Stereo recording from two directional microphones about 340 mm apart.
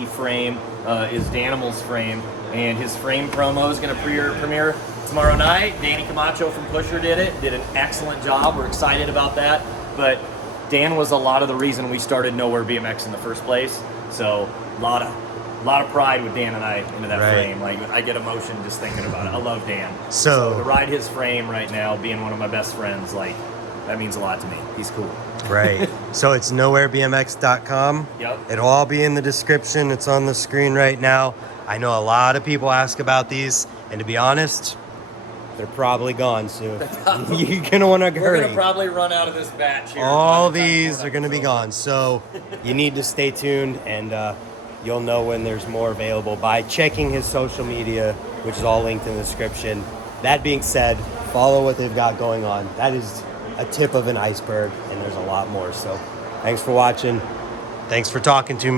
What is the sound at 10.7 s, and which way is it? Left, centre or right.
Speech, centre.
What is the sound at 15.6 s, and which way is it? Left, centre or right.
Speech, centre.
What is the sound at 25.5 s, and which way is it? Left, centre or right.
A man's voice, centre.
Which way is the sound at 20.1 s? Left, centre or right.
Centre.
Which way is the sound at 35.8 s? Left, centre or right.
Centre.